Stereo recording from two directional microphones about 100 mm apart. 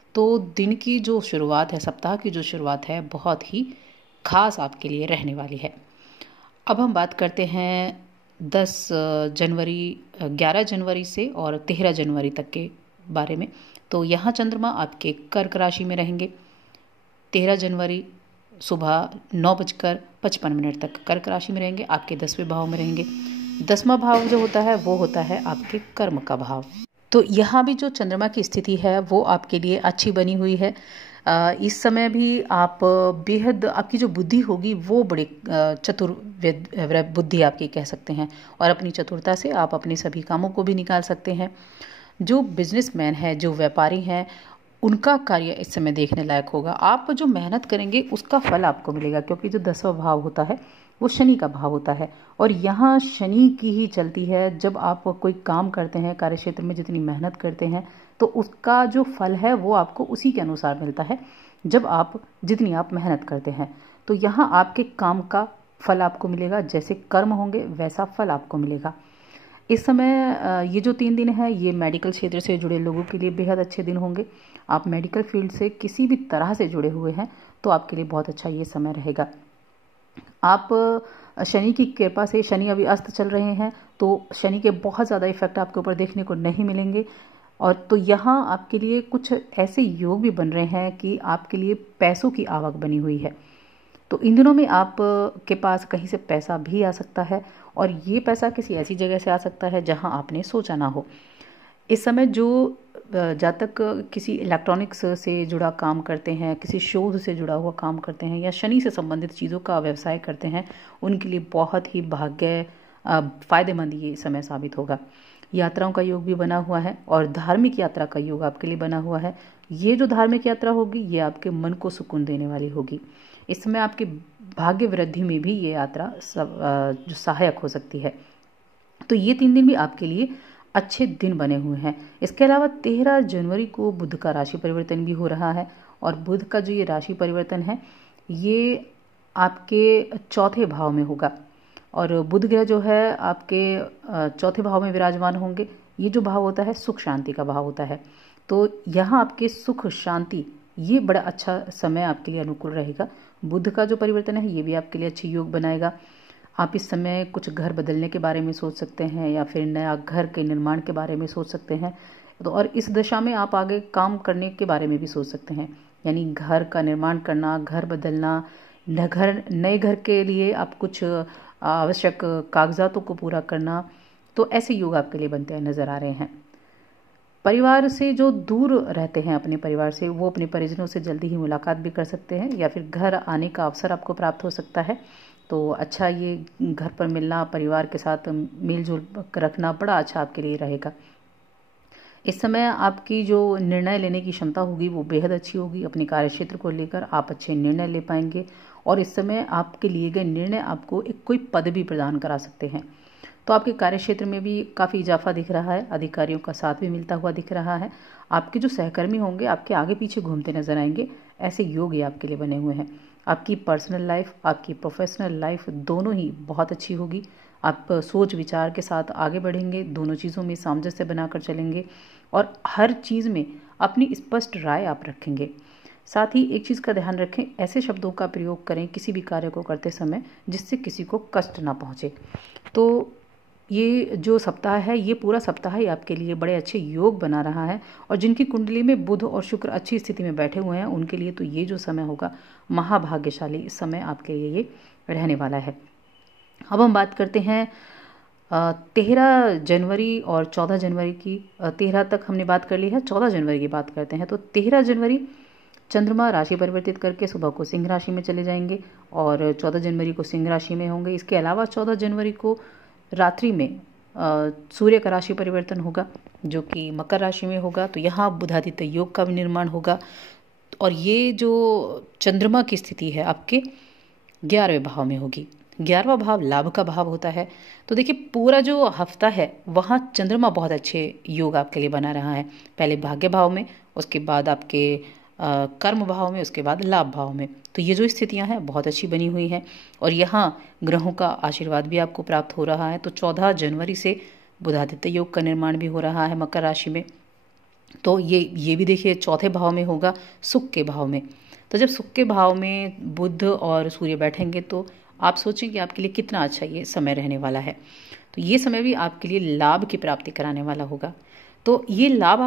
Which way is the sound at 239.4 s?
20° right (ahead or behind).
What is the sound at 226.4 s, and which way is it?
Speech, 25° right (ahead or behind).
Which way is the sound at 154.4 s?
30° right (ahead or behind).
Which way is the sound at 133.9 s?
35° right (ahead or behind).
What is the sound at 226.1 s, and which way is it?
Speech, 35° right (ahead or behind).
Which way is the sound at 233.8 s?
20° right (ahead or behind).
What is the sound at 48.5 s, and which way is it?
A woman's voice, 25° right (ahead or behind).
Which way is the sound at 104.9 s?
30° right (ahead or behind).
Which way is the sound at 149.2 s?
35° right (ahead or behind).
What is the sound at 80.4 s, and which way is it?
A woman's voice, 30° right (ahead or behind).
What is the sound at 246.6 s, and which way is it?
Speech, 20° right (ahead or behind).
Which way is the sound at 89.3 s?
40° right (ahead or behind).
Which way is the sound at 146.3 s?
20° right (ahead or behind).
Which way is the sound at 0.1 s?
35° right (ahead or behind).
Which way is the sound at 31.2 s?
35° right (ahead or behind).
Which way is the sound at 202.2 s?
35° right (ahead or behind).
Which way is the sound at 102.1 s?
15° right (ahead or behind).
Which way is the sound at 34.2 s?
35° right (ahead or behind).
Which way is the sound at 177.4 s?
25° right (ahead or behind).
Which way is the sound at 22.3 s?
50° right (ahead or behind).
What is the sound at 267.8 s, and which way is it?
Speech, 20° right (ahead or behind).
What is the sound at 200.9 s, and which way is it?
Speech, 10° right (ahead or behind).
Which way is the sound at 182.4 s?
25° right (ahead or behind).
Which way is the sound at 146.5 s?
35° right (ahead or behind).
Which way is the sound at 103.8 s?
10° right (ahead or behind).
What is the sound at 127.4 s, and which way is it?
Speech, 20° right (ahead or behind).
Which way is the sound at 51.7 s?
45° right (ahead or behind).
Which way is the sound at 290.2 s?
30° right (ahead or behind).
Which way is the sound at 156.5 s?
35° right (ahead or behind).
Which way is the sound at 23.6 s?
35° right (ahead or behind).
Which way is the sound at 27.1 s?
70° right (ahead or behind).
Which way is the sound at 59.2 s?
40° right (ahead or behind).